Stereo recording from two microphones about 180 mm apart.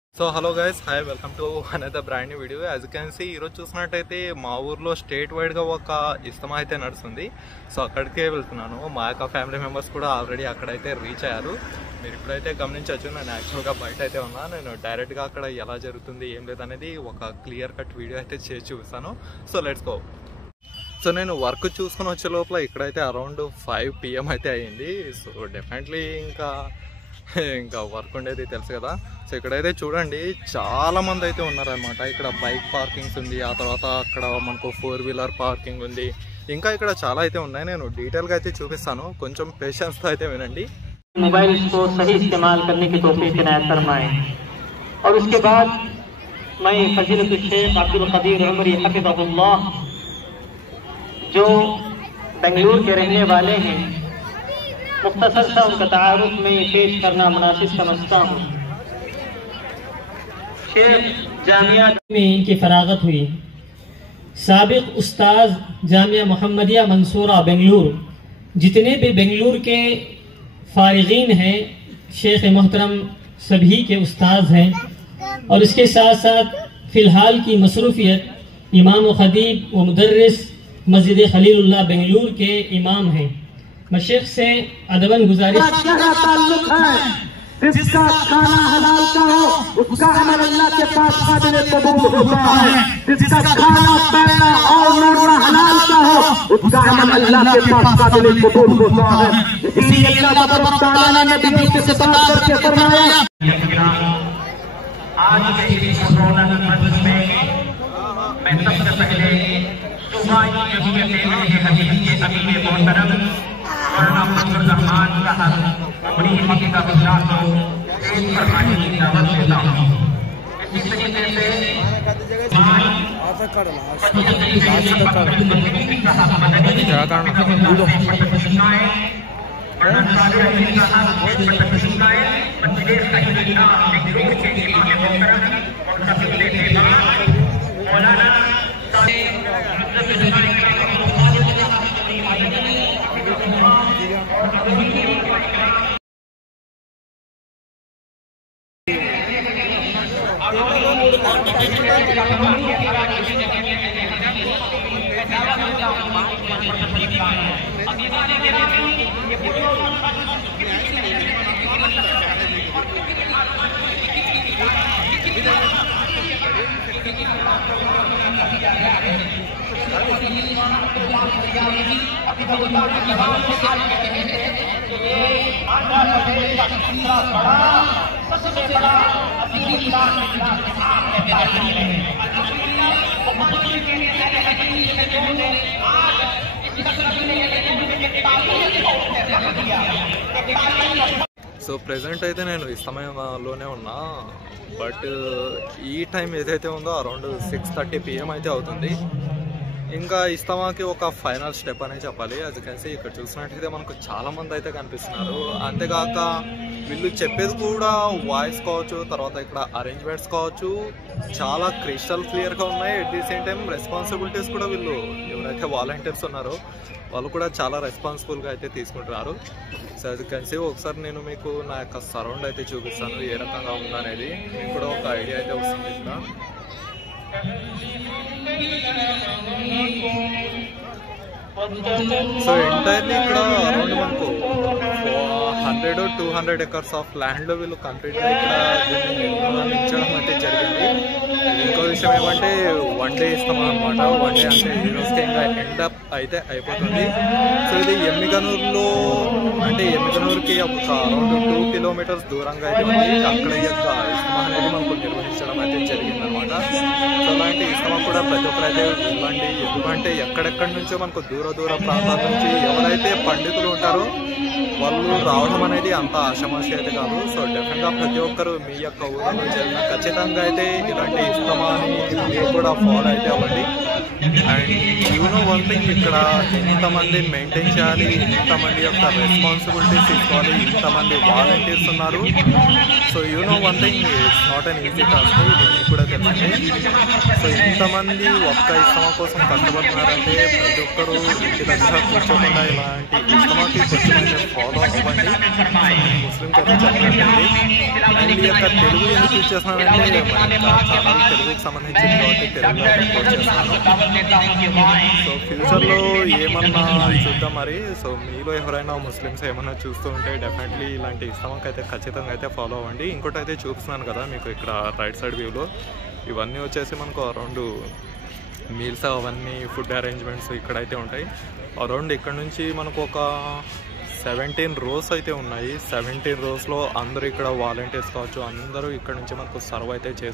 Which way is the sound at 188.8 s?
25° right (ahead or behind).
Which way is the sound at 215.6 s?
5° right (ahead or behind).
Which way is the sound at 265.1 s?
10° right (ahead or behind).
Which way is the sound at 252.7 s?
10° right (ahead or behind).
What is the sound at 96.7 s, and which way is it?
Speech, 15° left (ahead or behind).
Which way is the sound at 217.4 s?
10° right (ahead or behind).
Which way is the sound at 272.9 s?
5° left (ahead or behind).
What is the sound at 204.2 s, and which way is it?
Speech, 10° right (ahead or behind).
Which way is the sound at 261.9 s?
5° left (ahead or behind).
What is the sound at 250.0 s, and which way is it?
Music, 10° left (ahead or behind).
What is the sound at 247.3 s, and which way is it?
Music, 10° left (ahead or behind).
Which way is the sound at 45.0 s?
20° left (ahead or behind).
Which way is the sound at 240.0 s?
20° left (ahead or behind).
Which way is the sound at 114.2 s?
20° right (ahead or behind).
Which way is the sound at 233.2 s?
10° right (ahead or behind).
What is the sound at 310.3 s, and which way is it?
Speech, 10° left (ahead or behind).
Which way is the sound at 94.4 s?
10° left (ahead or behind).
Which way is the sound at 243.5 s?
15° left (ahead or behind).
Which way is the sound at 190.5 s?
45° right (ahead or behind).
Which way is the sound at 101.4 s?
10° right (ahead or behind).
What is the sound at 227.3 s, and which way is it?
A man's voice, 90° right.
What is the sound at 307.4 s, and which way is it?
Speech, 10° left (ahead or behind).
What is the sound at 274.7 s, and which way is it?
Speech, 90° left.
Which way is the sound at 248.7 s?
10° right (ahead or behind).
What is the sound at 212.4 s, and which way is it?
Speech, 10° right (ahead or behind).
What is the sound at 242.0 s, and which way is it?
Speech, 15° right (ahead or behind).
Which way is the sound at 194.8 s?
10° right (ahead or behind).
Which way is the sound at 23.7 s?
10° right (ahead or behind).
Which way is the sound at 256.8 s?
10° right (ahead or behind).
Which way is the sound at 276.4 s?
75° left (ahead or behind).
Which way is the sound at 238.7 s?
10° left (ahead or behind).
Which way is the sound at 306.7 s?
70° left (ahead or behind).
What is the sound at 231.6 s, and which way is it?
A man's voice, 30° right (ahead or behind).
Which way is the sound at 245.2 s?
10° right (ahead or behind).